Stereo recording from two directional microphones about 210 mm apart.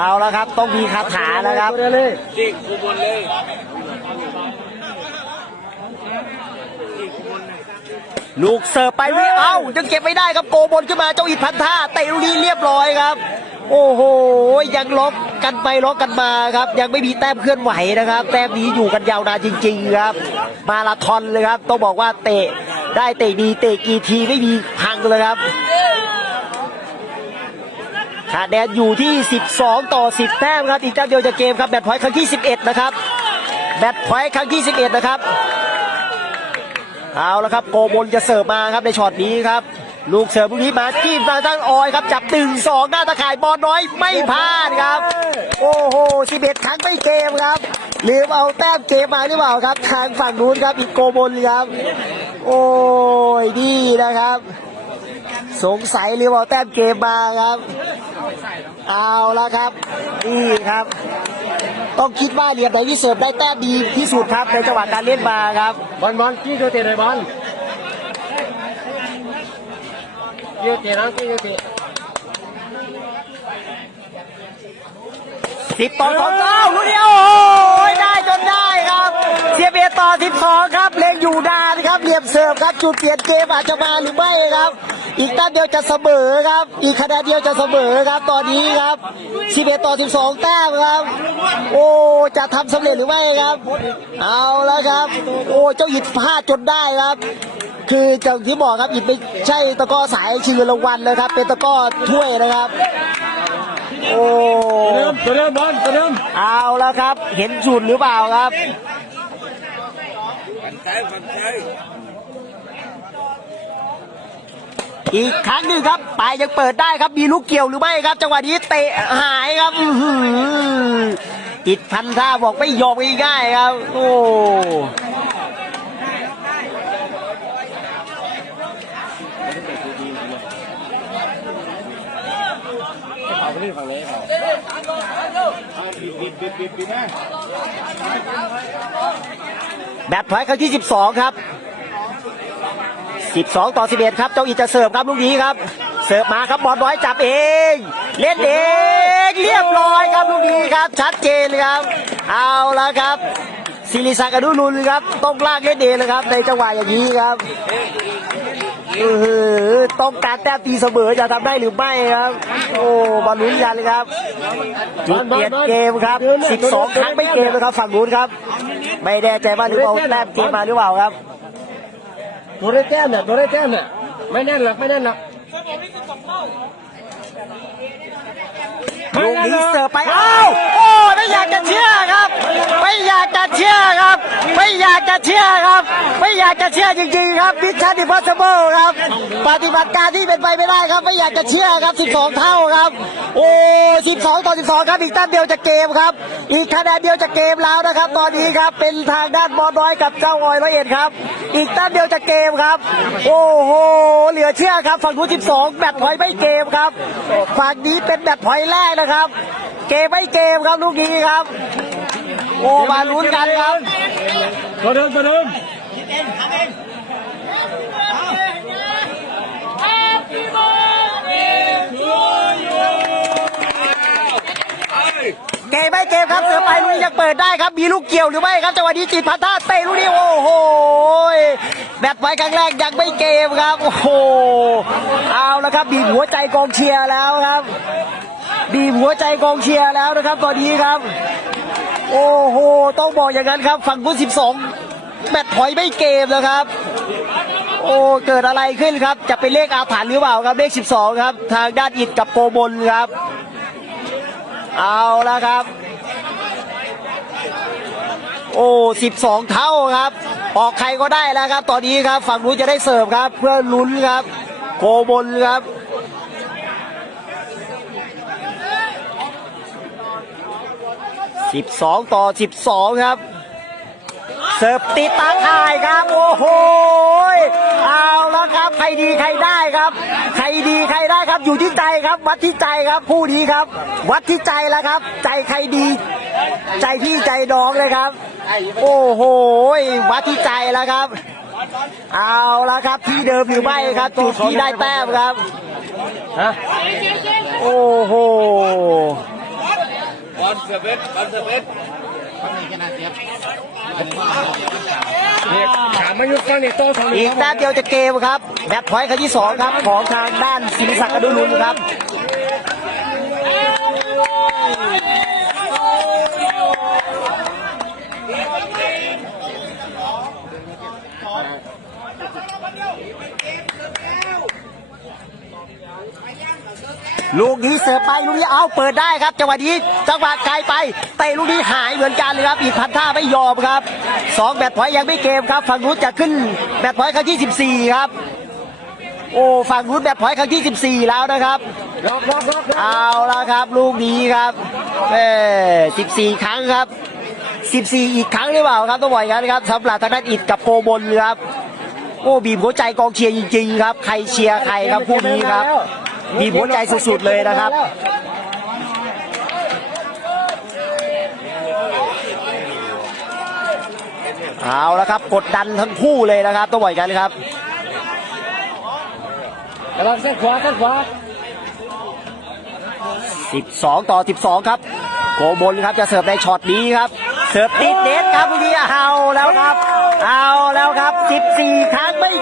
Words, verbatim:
เอาแล้วครับต้องมีคาถานะครับที่ขบวนเลยลูกเสิร์ฟไปวิเอ้ายังเก็บไม่ได้ครับโกบนขึ้นมาเจ้าอิฐพันท่าเตะลูกนี้เรียบร้อยครับโอ้โหยังล็อกกันไปล็อกกันมาครับยังไม่มีแต้มเคลื่อนไหวนะครับแต้มนี้อยู่กันยาวนานจริงๆครับมาราธอนเลยครับต้องบอกว่าเตะได้เตะดีเตะกี่ทีไม่มีพังเลยครับคะแนนอยู่ที่สิบสองต่อสิบแต้มครับอีกแต้มเดียวจะเกมครับแบตพอยต์ครั้งที่สิบเอ็ดนะครับแบตพอยต์ครั้งที่สิบเอ็ดนะครับเอาละครับโกบนจะเสิร์ฟมาครับในช็อตนี้ครับลูกเสิร์ฟลูกนี้มาจิ้มมาตั้งออยครับจับหนึ่งสองหน้าตะข่ายบอลน้อยไม่พลาดครับโอ้โหสิบเอ็ดครั้งไม่เกมครับลืมเอาแต้มเกมมาหรือเปล่าครับทางฝั่งนู้นครับอีกโกบนครับโอ้ยนี่นะครับสงสัยลืมเอาแต้มเกมมาครับเอาละครับนี่ครับต้องคิดว่าเหลี่ยมไหนที่เสิร์ฟได้แต้มดีที่สุดครับในจังหวะการเล่นมาครับบอลบอลจี้เตะเลยบอลเยอะเตะนะจี้เตะสิบต่อสองเก้าลูกเดียวโอ้ยได้จนได้ครับเสียเบียต่อสิบสองครับเล่นอยู่นานครับเหลี่ยมเสิร์ฟครับจุดเปลี่ยนเกมอาจจะมาหรือไม่ครับอีกแต้มเดียวจะเสมอครับอีกคะแนนเดียวจะเสมอครับตอนนี้ครับสิบเอ็ดต่อสิบสองแต้มครับโอ้จะทำสำเร็จหรือไม่ครับเอาแล้วครับโอ้เจ้าอิฐพลาดจนได้ครับคืออย่างที่บอกครับอิฐไม่ใช่ตะก้อสายชิงเงินรางวัลเลยครับเป็นตะก้อถ้วยนะครับโอ้ตัวเดิมบอลตัวเดิมเอาแล้วครับเห็นสูตรหรือเปล่าครับอีกครั้งหนึ่งครับปลายยังเปิดได้ครับมีลูกเกี่ยวหรือไม่ครับจังหวะนี้เตะหายครับอิฐพันท่าบอกไม่ยอมง่ายๆครับโอ้แบบถอยครั้งที่สิบสองครับสิบสองต่อสิบเอ็ดครับเจ้าอิฐจะเสิร์ฟครับลูกนี้ครับเสิร์ฟมาครับบอลน้อยจับเองเล่นเองเรียบร้อยครับลูกนี้ครับชัดเจนครับเอาละครับศิริศักดิ์อนุรุณครับต้องลากเล่นเองนะครับในจังหวะอย่างนี้ครับเออต้องการแต้มตีเสมอจะทำได้หรือไม่ครับโอ้บอลลุ้นกันเลยครับจุดเปลี่ยนเกมครับสิบสองครั้งไม่เกมนะครับฝั่งนู้นครับไม่แน่ใจว่าหรือเอาแต้มเกมมาหรือเปล่าครับตัวได้แต้มเนี่ยตัวได้แต้มเนี่ยไม่แน่นหรอกไม่แน่นหรอกลูกนี้เสิร์ฟไปเอ้าโอ้ไม่อยากจะเชื่อครับไม่อยากจะเชื่อครับไม่อยากจะเชื่อครับไม่อยากจะเชื่อจริงๆครับมิชชั่นอิมพอสซิเบิลครับปฏิบัติการที่เป็นไปไม่ได้ครับไม่อยากจะเชื่อครับสิบสองเท่าครับโอ้สิบสองต่อสิบสองครับอีกแต้มเดียวจะเกมครับอีกคะแนนเดียวจะเกมแล้วนะครับตอนนี้ครับเป็นทางด้านบอลน้อยกับเจ้าออยร้อยเอ็ดครับอีกแต้มเดียวจะเกมครับโอ้โหเหลือเชื่อครับฝั่งนู้นสิบสองแบตพอยต์ไม่เกมครับฝั่งนี้เป็นแบตพอยต์แรกนะครับ เกมไม่เกมครับลูกนี้ครับโอ้มาลุ้นกันครับตัวเดิมตัวเดิมเกมไม่เกมครับเสือไปลูกนี้ยังเปิดได้ครับมีลูกเกี่ยวหรือไม่ครับจังหวะนี้จิตพัฒนาเตะลูกนี้โอ้โหแบบไว้ครั้งแรกยังไม่เกมครับโอ้โหเอาละครับบีบหัวใจกองเชียร์แล้วครับบีบหัวใจกองเชียร์แล้วนะครับตอนนี้ครับโอ้โหต้องบอกอย่างนั้นครับฝั่งผู้สิบสองแมตช์พอยต์ไม่เกมแล้วครับโอ้เกิดอะไรขึ้นครับจะเป็นเลขอาถรรพ์หรือเปล่าครับเลขสิบสองครับทางด้านอิฐกับโกบลครับเอาละครับโอ้สิบสองเท่าครับออกใครก็ได้แล้วครับตอนนี้ครับฝั่งนู้นจะได้เสิร์ฟครับเพื่อลุ้นครับโกบลครับสิบสองต่อสิบสองครับเสิร์ฟติดตาข่ายครับโอ้โหเอาแล้วครับใครดีใครได้ครับใครดีใครได้ครับอยู่ที่ใจครับวัดที่ใจครับคู่นี้ครับวัดที่ใจแล้วครับใจใครดีใจพี่ใจน้องเลยครับโอ้โหวัดที่ใจแล้วครับเอาแล้วครับที่เดิมหรือไม่ครับจุดที่ได้แต้มครับโอ้โหบอลเซเว่นบอลเซเว่นอีกแต้มเดียวจะเกมครับแบทพอยต์ครั้งที่สองครับของทางด้านศิริศักดิ์อดุลลุนครับลูกนี้เสิร์ฟไปลูกนี้เอาเปิดได้ครับจังหวะนี้จังหวะไกลไปเตะลูกนี้หายเหมือนกันเลยครับอีกพันท่าไม่ยอมครับสองแบตพอยต์ยังไม่เกมครับฝั่งนู้นจะขึ้นแบตพอยต์ครั้งที่สิบสี่ครับโอ้ฝั่งนู้นแบตพอยต์ครั้งที่สิบสี่แล้วนะครับเอาละครับลูกนี้ครับเออสิบสี่ครั้งครับสิบสี่อีกครั้งหรือเปล่าครับต้องบอกอย่างนั้นครับสำหรับทางด้านอิฐกับโกบลครับโอ้บีบหัวใจกองเชียร์จริงๆครับใครเชียร์ใครครับคู่นี้ครับมีหัวใจสุดๆเลยนะครับเอาละครับกดดันทั้งคู่เลยนะครับต้องบอกกันครับระวังเส้นขวาเส้นขวาสิบสองต่อสิบสองครับโกบลครับจะเสิร์ฟในช็อตนี้ครับเสิร์ฟติดเน็ตครับเมื่อกี้เอาแล้วครับเอาแล้วครับสิบสี่ครั้งไม่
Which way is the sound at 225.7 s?
15° left (ahead or behind).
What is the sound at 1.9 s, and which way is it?
A man's voice, 15° left (ahead or behind).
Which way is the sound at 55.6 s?
15° right (ahead or behind).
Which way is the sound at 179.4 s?
15° left (ahead or behind).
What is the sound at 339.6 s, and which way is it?
Speech, centre (ahead or behind).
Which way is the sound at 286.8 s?
10° right (ahead or behind).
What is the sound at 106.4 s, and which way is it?
A man's voice, 10° right (ahead or behind).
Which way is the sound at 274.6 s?
Centre (ahead or behind).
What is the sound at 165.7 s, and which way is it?
Speech, 10° right (ahead or behind).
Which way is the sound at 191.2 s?
20° right (ahead or behind).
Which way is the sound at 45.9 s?
10° right (ahead or behind).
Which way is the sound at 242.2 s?
15° right (ahead or behind).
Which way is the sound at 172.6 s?
15° left (ahead or behind).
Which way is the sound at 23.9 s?
5° right (ahead or behind).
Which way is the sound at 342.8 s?
5° right (ahead or behind).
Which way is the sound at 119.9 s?
10° left (ahead or behind).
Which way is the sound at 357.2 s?
Centre (ahead or behind).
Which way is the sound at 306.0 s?
45° left (ahead or behind).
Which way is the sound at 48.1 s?
15° right (ahead or behind).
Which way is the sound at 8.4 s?
Centre (ahead or behind).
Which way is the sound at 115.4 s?
10° left (ahead or behind).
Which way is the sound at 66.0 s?
15° left (ahead or behind).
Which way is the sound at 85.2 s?
20° right (ahead or behind).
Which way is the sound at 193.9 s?
20° right (ahead or behind).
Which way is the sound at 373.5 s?
10° left (ahead or behind).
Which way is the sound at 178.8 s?
20° left (ahead or behind).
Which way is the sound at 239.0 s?
10° right (ahead or behind).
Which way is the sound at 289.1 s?
Centre (ahead or behind).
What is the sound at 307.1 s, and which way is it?
A woman's voice, centre (ahead or behind).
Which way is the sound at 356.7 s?
15° left (ahead or behind).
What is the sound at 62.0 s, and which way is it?
Speech, 20° right (ahead or behind).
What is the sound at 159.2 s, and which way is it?
Speech, 10° right (ahead or behind).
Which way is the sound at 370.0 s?
20° left (ahead or behind).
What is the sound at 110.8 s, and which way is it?
Speech, 40° left (ahead or behind).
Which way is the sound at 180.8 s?
Centre (ahead or behind).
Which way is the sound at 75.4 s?
5° left (ahead or behind).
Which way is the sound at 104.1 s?
25° right (ahead or behind).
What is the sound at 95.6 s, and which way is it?
A woman's voice, 20° right (ahead or behind).